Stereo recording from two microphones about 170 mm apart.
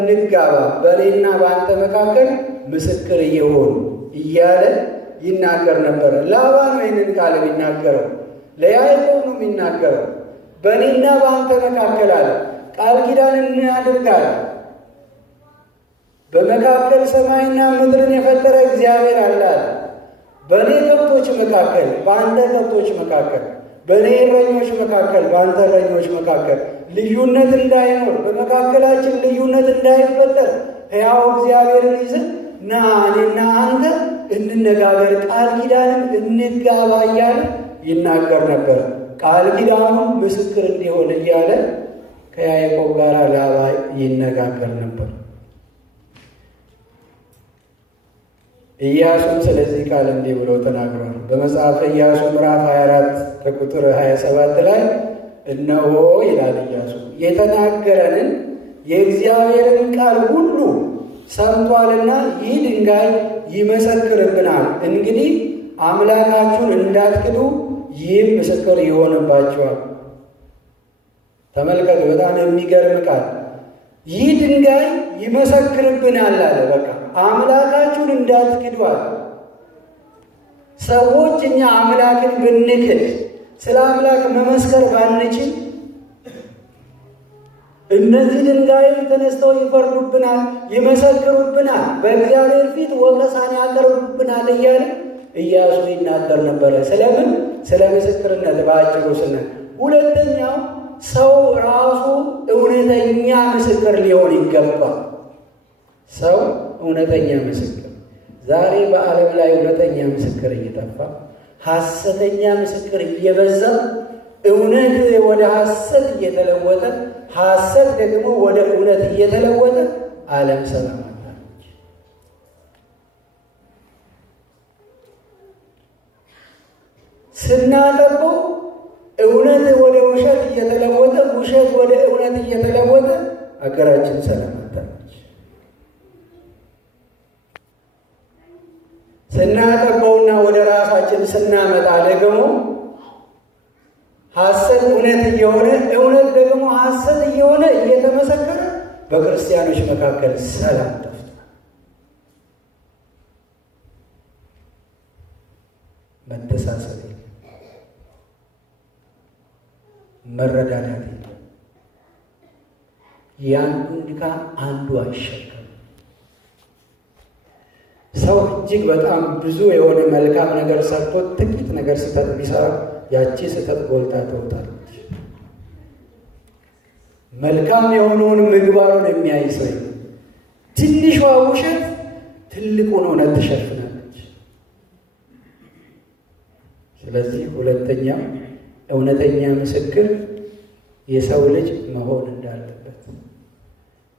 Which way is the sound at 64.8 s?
55° right (ahead or behind).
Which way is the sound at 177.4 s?
55° right (ahead or behind).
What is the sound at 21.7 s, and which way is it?
Speech, 55° right (ahead or behind).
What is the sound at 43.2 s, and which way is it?
Mantra, 55° right (ahead or behind).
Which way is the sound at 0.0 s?
55° right (ahead or behind).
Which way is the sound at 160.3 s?
55° right (ahead or behind).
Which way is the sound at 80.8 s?
55° right (ahead or behind).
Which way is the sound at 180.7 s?
55° right (ahead or behind).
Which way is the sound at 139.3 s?
50° right (ahead or behind).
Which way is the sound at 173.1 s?
55° right (ahead or behind).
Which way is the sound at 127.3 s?
50° right (ahead or behind).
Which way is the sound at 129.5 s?
50° right (ahead or behind).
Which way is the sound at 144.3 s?
50° right (ahead or behind).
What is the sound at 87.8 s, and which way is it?
A man's voice, 55° right (ahead or behind).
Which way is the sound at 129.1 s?
50° right (ahead or behind).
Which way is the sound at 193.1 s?
55° right (ahead or behind).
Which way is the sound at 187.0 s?
55° right (ahead or behind).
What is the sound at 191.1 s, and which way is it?
A man's voice, 60° right (ahead or behind).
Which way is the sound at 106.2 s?
55° right (ahead or behind).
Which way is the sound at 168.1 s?
55° right (ahead or behind).